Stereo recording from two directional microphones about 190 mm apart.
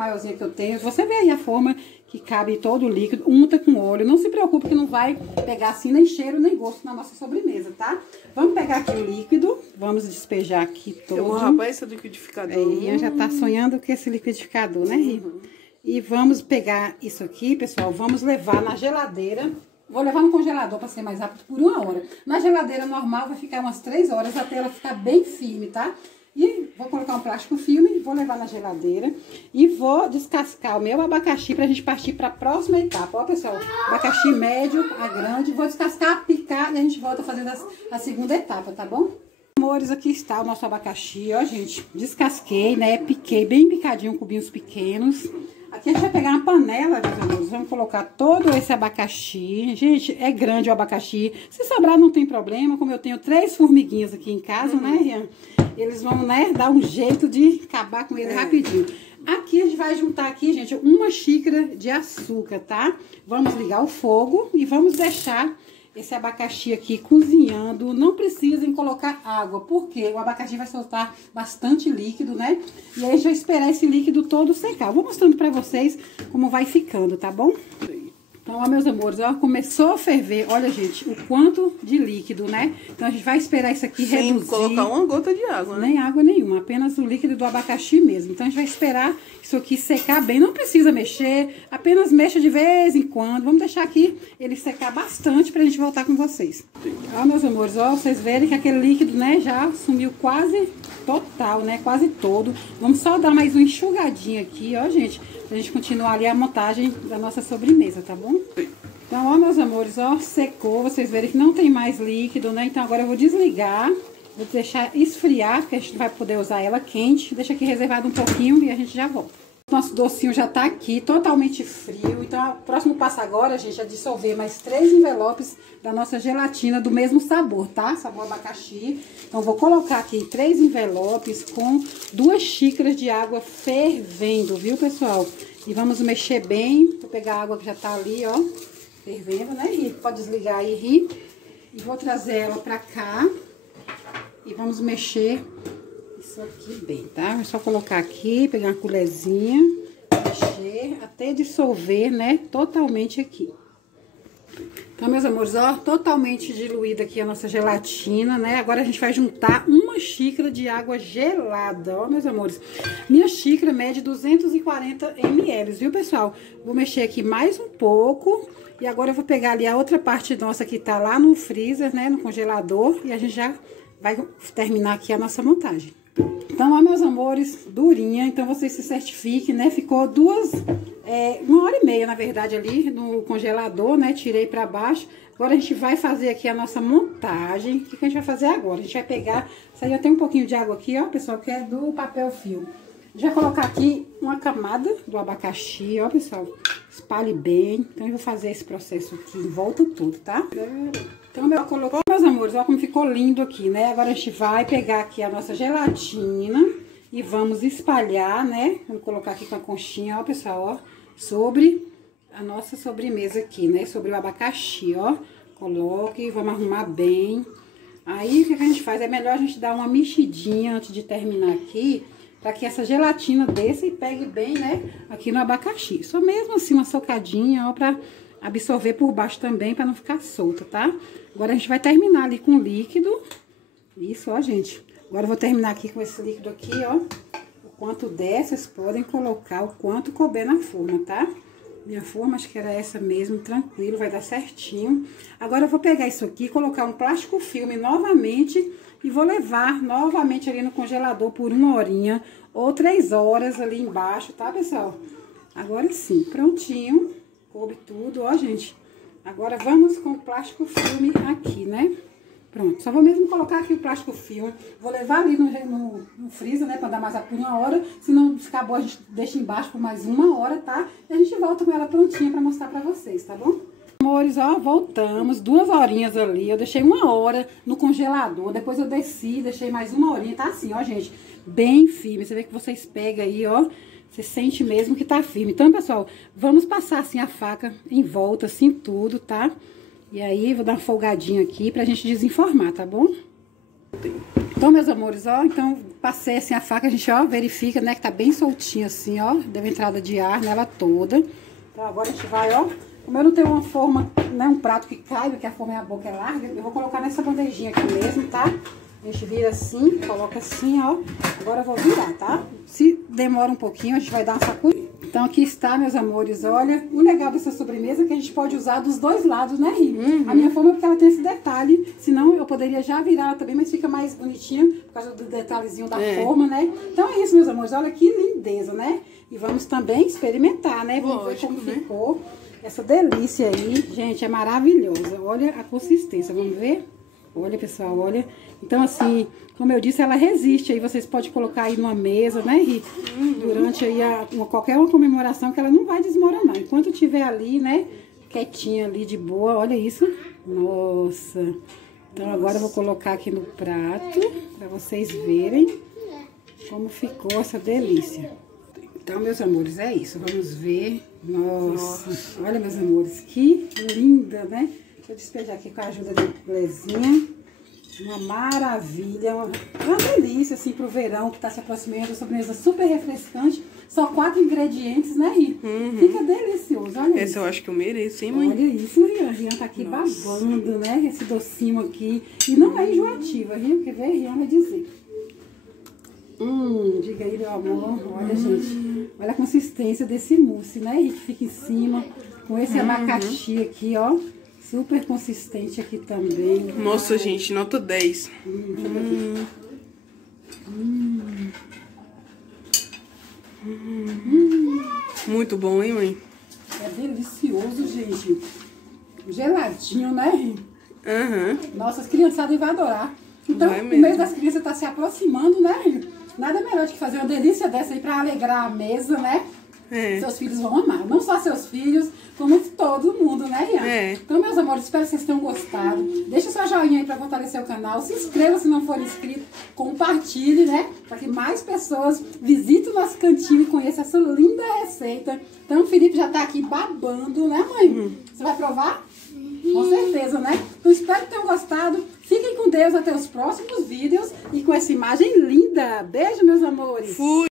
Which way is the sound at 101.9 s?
40° left (ahead or behind).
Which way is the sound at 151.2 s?
35° left (ahead or behind).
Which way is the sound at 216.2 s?
45° left (ahead or behind).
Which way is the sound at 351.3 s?
45° left (ahead or behind).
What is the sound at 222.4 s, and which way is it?
Speech, 40° left (ahead or behind).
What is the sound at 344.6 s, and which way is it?
A woman's voice, 45° left (ahead or behind).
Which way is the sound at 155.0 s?
45° left (ahead or behind).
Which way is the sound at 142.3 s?
50° left (ahead or behind).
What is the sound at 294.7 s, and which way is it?
A woman's voice, 40° left (ahead or behind).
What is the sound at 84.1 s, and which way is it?
A woman's voice, 5° right (ahead or behind).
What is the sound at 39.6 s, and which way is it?
A woman's voice, 35° left (ahead or behind).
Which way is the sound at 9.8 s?
40° left (ahead or behind).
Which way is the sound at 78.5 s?
40° left (ahead or behind).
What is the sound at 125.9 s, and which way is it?
Speech, 45° left (ahead or behind).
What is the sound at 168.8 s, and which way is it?
A woman's voice, 45° left (ahead or behind).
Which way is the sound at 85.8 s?
40° left (ahead or behind).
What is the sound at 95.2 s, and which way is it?
Speech, 40° left (ahead or behind).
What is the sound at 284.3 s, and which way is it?
Speech, 35° left (ahead or behind).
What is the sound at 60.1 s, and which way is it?
Speech, 30° left (ahead or behind).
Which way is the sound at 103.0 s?
35° left (ahead or behind).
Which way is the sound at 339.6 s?
45° left (ahead or behind).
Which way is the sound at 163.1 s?
40° left (ahead or behind).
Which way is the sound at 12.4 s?
45° left (ahead or behind).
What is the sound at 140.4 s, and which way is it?
Speech, 35° left (ahead or behind).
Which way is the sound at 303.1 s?
25° left (ahead or behind).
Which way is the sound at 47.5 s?
35° left (ahead or behind).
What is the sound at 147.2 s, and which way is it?
Speech, 40° left (ahead or behind).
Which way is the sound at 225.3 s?
45° left (ahead or behind).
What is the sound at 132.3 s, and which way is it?
Speech, 30° left (ahead or behind).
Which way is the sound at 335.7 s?
45° left (ahead or behind).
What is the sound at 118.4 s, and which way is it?
Speech, 40° left (ahead or behind).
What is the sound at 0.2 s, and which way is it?
Speech, 30° left (ahead or behind).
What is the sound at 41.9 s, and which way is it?
A woman's voice, 40° left (ahead or behind).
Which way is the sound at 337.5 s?
45° left (ahead or behind).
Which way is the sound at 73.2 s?
25° left (ahead or behind).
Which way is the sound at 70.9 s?
10° right (ahead or behind).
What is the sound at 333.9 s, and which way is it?
A woman's voice, 40° left (ahead or behind).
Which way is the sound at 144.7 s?
45° left (ahead or behind).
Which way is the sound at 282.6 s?
45° left (ahead or behind).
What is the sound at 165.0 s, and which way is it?
A woman's voice, 40° left (ahead or behind).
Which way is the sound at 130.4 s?
40° left (ahead or behind).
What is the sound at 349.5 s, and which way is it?
Speech, 40° left (ahead or behind).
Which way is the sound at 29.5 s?
25° left (ahead or behind).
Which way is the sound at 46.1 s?
30° left (ahead or behind).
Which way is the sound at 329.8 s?
25° left (ahead or behind).